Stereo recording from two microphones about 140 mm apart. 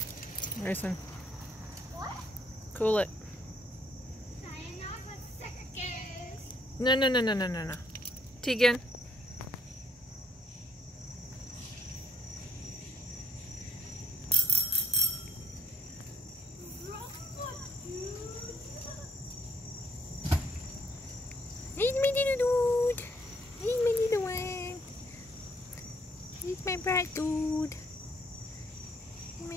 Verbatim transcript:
Grayson. What? Cool it. No, no, no, no, no, no, no. Tegan. He's my little dude. He's my little one. He's my bright dude.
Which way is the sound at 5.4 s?
55° left (ahead or behind).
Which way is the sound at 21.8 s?
15° left (ahead or behind).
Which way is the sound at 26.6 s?
20° left (ahead or behind).